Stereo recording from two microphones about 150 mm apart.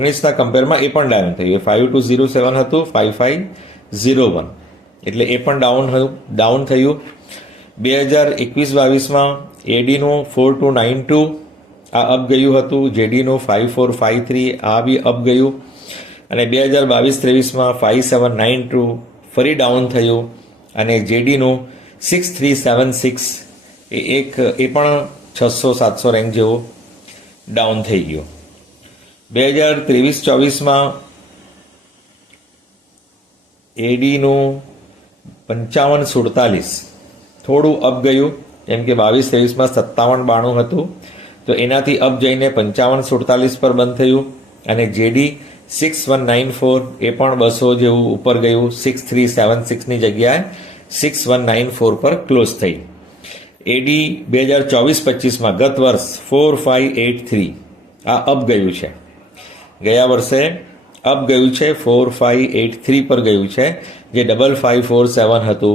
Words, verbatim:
ઓગણીસના કમ્પેરમાં એ પણ ડાઉન થયું. Five two zero seven હતું, ફાઇવ ફાઇવ ઝીરો વન, એટલે એ પણ ડાઉન ડાઉન થયું. બે હજાર એકવીસ બાવીસમાં એડીનું ફોર ટુ નાઇન ટુ આ અપ ગયું હતું, જેડીનું ફાઇવ ફોર ફાઇવ થ્રી આ બી અપ ગયું, અને બે હજાર બાવીસ ત્રેવીસમાં ફાઇવ સેવન નાઇન ટુ ફરી ડાઉન થયું, અને જેડીનું સિક્સ થ્રી સેવન સિક્સ એ એક એ પણ છસો સાતસો રેન્ક જેવો ડાઉન થઈ ગયો. બે હજાર ત્રેવીસ ચોવીસમાં એડીનું પંચાવન સુડતાલીસ થોડું અપ ગયું, કેમ કે બાવીસ ત્રેવીસમાં સત્તાવન બાણું હતું, તો એનાથી અપ જઈને પંચાવન સુડતાલીસ પર બંધ થયું, અને JD six one nine four એ પણ બસો જેવું ઉપર ગયું, સિક્સ થ્રી સેવન સિક્સની જગ્યાએ સિક્સ વન નાઇન ફોર પર ક્લોઝ થઈ. એડી બે હજાર ચોવીસ પચીસમાં ગત વર્ષ ફોર ફાઇવ એટ થ્રી આ અપ ગયું છે, ગયા વર્ષે અપ ગયું છે, ફોર ફાઇવ એટ થ્રી પર ગયું છે, જે ડબલ ફાઇવ ફોર સેવન હતું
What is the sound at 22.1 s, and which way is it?
A man's voice, 40° left (ahead or behind).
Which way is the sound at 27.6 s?
45° left (ahead or behind).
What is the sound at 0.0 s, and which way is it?
A man's voice, 35° left (ahead or behind).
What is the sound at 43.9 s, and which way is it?
A man's voice, 40° left (ahead or behind).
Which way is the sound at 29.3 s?
45° left (ahead or behind).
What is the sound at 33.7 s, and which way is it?
A man's voice, 45° left (ahead or behind).